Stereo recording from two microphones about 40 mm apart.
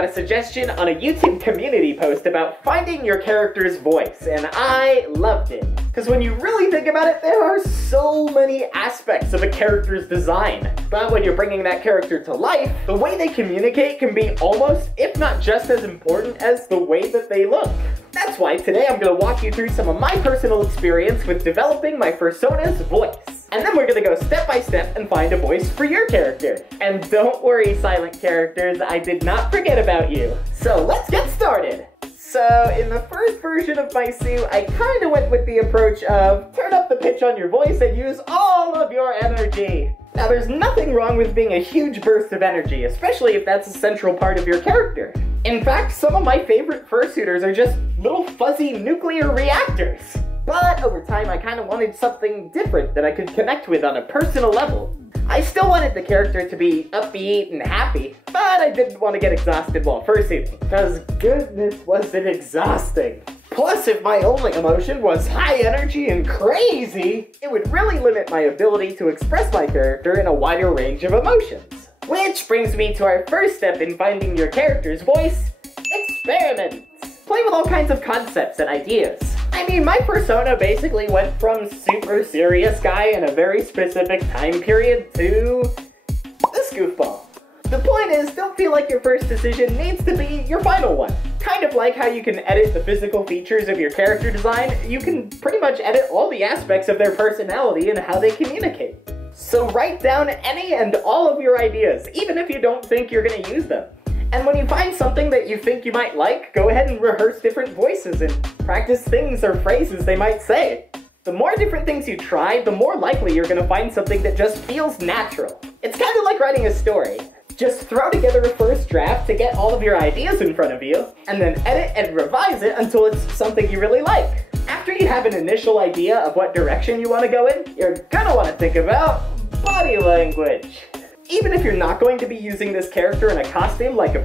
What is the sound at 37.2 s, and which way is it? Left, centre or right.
Speech, centre.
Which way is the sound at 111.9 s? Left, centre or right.
Centre.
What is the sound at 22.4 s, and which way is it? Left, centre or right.
Speech, centre.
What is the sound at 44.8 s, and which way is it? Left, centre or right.
Speech, centre.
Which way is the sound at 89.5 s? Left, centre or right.
Centre.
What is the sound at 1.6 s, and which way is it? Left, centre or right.
Speech, centre.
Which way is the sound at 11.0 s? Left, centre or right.
Centre.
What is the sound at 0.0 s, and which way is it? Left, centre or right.
Speech, centre.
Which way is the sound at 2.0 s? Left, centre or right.
Centre.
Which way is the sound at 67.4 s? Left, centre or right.
Centre.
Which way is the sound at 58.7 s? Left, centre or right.
Centre.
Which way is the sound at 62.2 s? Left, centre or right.
Centre.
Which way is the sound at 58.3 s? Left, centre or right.
Centre.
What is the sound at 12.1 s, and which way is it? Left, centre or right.
Speech, centre.